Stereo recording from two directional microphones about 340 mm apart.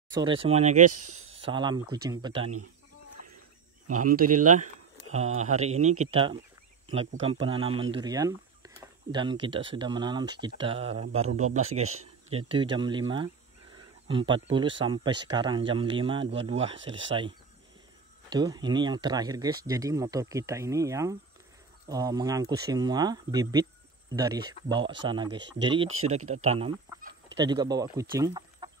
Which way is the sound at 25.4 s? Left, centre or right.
Right.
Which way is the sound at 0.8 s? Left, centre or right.
Right.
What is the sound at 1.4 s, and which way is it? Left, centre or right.
Speech, centre.